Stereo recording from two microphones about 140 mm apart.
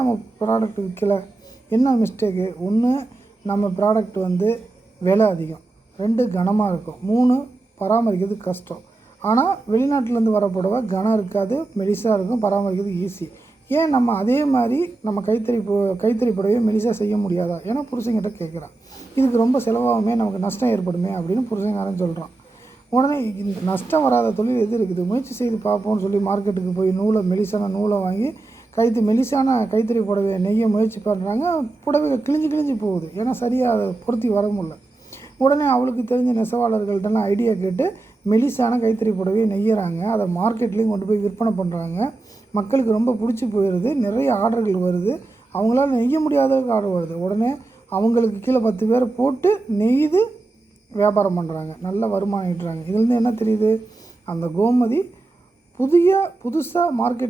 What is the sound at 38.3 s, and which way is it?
Speech, 15° left (ahead or behind).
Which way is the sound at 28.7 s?
20° left (ahead or behind).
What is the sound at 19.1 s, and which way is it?
Speech, 15° left (ahead or behind).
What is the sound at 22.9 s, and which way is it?
A woman's voice, 20° left (ahead or behind).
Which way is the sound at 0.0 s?
20° left (ahead or behind).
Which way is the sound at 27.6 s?
30° left (ahead or behind).